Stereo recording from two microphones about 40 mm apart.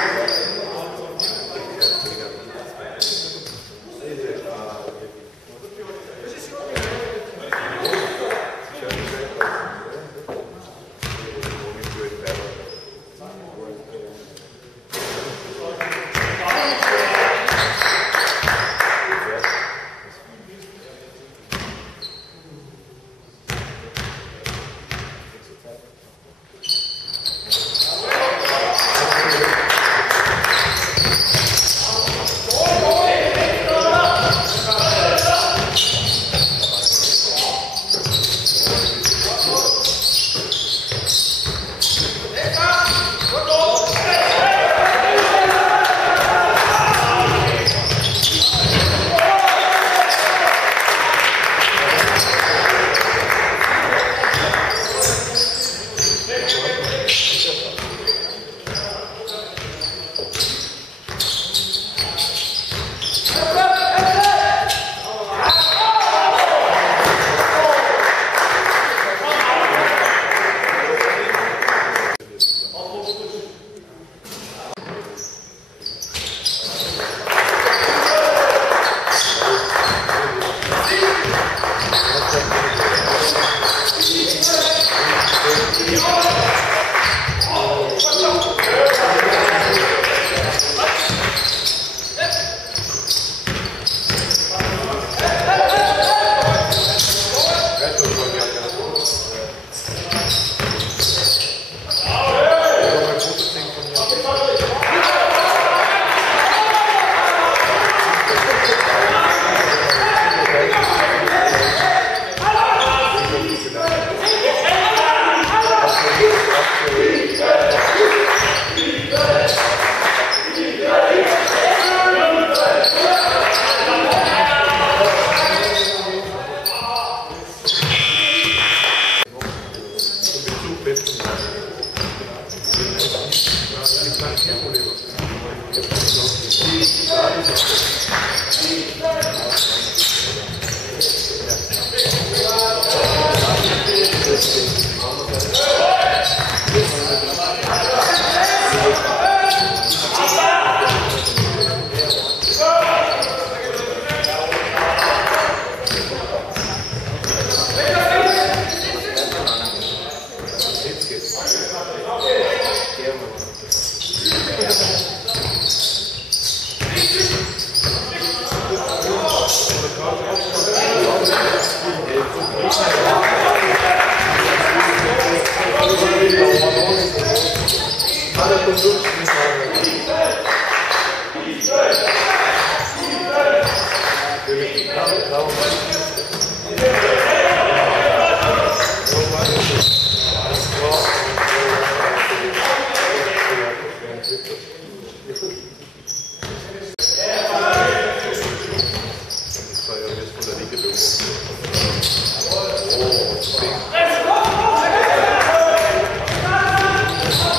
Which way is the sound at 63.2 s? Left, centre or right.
Centre.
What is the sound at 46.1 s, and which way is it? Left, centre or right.
Basketball bounce, centre.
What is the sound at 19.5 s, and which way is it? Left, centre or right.
Ping, centre.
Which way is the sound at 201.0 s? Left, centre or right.
Centre.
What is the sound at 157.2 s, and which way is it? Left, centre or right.
Basketball bounce, centre.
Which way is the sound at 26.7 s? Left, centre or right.
Centre.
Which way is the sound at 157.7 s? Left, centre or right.
Centre.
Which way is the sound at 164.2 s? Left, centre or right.
Centre.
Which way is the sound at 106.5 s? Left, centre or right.
Centre.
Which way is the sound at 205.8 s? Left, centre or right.
Centre.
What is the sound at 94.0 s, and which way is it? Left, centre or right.
Basketball bounce, centre.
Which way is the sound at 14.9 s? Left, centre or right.
Centre.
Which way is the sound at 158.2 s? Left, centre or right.
Centre.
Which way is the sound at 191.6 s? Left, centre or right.
Centre.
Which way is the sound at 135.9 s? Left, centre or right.
Centre.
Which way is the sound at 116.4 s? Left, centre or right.
Centre.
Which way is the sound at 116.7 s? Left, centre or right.
Centre.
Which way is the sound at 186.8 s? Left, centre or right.
Centre.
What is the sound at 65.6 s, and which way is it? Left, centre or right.
Basketball bounce, centre.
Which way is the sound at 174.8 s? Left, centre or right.
Centre.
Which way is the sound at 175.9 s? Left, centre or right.
Centre.